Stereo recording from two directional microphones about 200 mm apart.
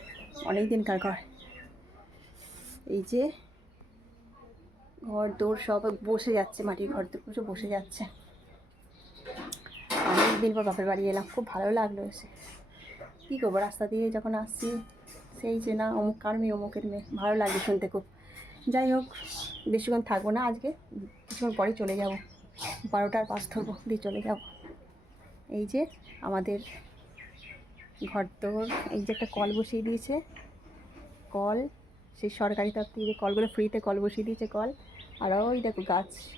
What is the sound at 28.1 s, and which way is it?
Speech, centre (ahead or behind).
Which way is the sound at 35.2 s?
20° left (ahead or behind).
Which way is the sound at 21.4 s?
10° right (ahead or behind).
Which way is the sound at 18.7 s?
10° right (ahead or behind).